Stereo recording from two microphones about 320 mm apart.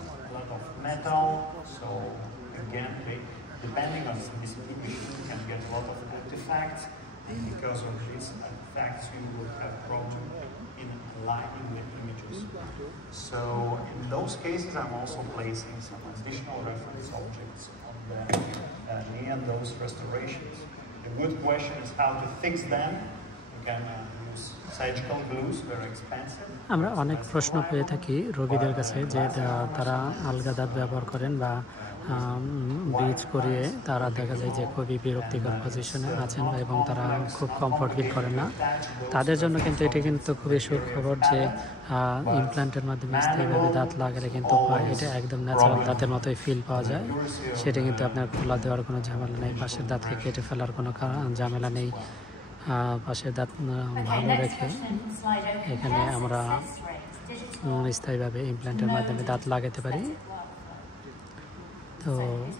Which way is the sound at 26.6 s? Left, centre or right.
Centre.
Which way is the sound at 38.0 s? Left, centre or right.
Centre.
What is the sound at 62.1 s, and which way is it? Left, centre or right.
A man's voice, centre.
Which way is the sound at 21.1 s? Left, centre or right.
Right.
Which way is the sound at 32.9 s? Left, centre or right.
Centre.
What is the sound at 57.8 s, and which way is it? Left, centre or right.
A man's voice, centre.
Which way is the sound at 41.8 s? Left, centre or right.
Centre.